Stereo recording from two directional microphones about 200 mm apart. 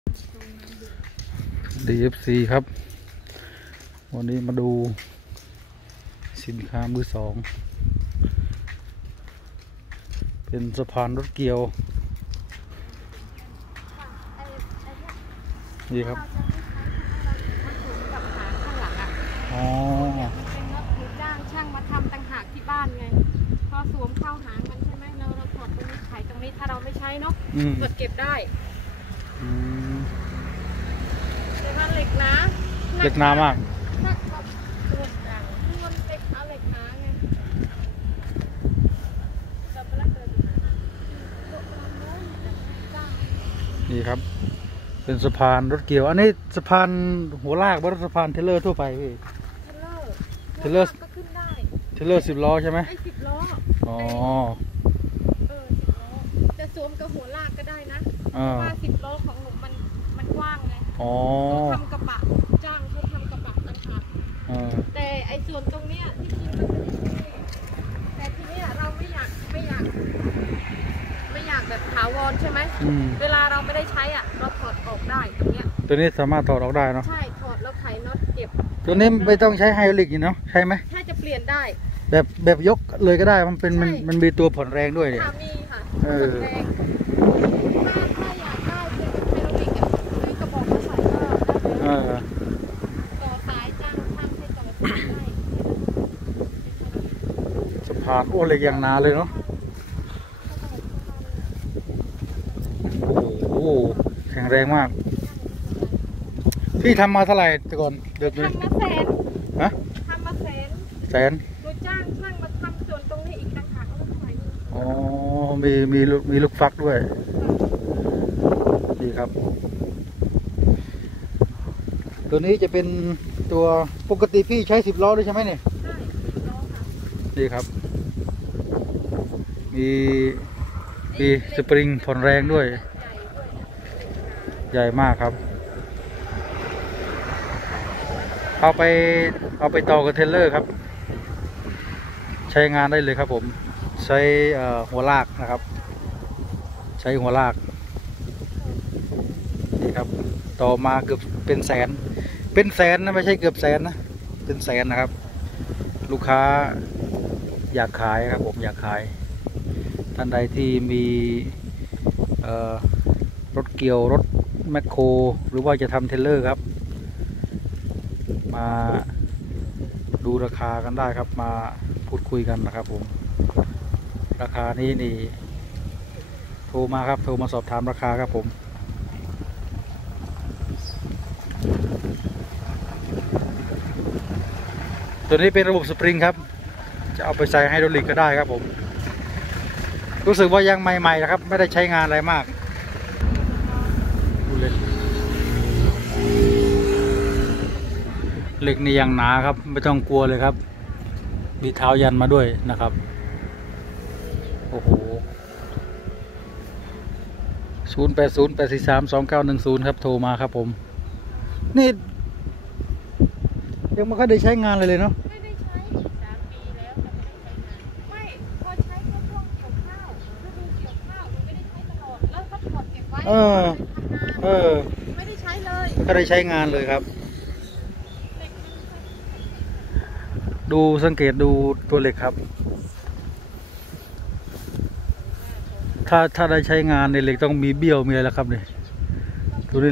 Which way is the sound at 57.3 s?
45° left (ahead or behind).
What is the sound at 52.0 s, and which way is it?
Speech, 5° right (ahead or behind).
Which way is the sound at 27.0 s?
20° left (ahead or behind).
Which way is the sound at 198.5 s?
Centre (ahead or behind).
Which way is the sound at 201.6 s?
25° right (ahead or behind).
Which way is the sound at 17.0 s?
50° right (ahead or behind).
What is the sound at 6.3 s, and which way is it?
Speech, centre (ahead or behind).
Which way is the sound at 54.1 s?
5° right (ahead or behind).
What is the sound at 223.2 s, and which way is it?
Speech, 20° right (ahead or behind).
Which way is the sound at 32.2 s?
30° left (ahead or behind).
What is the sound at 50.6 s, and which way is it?
Speech, centre (ahead or behind).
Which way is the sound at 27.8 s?
50° left (ahead or behind).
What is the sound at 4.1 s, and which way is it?
Speech, 5° right (ahead or behind).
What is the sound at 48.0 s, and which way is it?
Speech, 10° right (ahead or behind).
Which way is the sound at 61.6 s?
15° left (ahead or behind).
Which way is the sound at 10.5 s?
10° right (ahead or behind).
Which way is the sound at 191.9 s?
5° left (ahead or behind).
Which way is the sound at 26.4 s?
10° left (ahead or behind).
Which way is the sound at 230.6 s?
5° right (ahead or behind).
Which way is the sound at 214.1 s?
35° right (ahead or behind).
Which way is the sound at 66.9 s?
Centre (ahead or behind).